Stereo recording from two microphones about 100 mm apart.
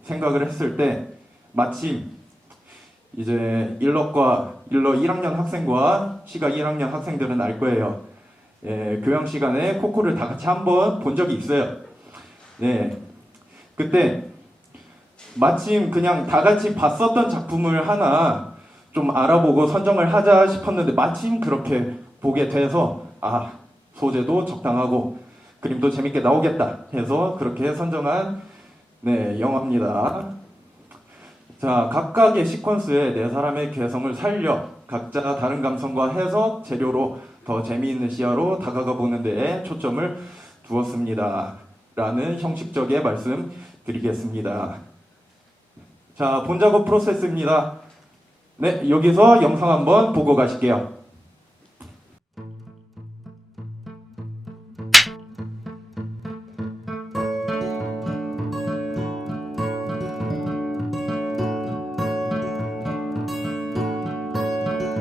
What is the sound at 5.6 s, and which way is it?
A man's voice, 15° right (ahead or behind).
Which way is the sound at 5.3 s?
5° right (ahead or behind).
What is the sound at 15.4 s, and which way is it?
Speech, 5° right (ahead or behind).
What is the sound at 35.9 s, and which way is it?
A man's voice, 15° right (ahead or behind).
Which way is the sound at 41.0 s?
15° right (ahead or behind).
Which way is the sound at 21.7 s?
5° right (ahead or behind).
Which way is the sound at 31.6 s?
15° right (ahead or behind).